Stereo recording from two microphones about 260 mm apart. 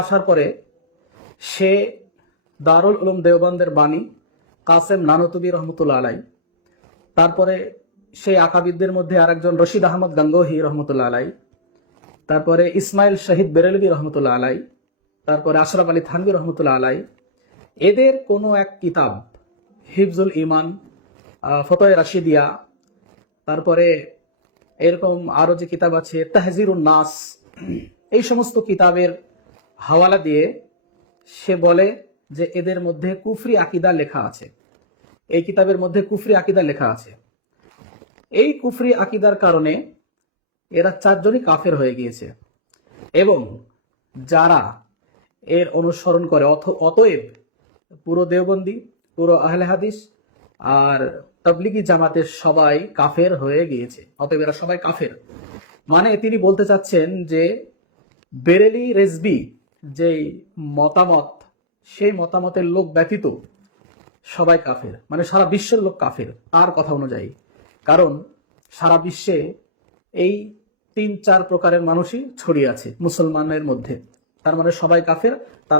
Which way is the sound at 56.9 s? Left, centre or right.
Left.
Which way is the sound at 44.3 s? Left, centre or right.
Left.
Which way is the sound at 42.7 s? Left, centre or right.
Left.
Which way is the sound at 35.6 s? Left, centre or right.
Left.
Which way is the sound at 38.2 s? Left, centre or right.
Left.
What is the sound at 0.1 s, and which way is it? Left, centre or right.
A man's voice, left.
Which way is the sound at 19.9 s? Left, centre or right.
Left.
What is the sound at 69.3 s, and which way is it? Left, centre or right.
Speech, left.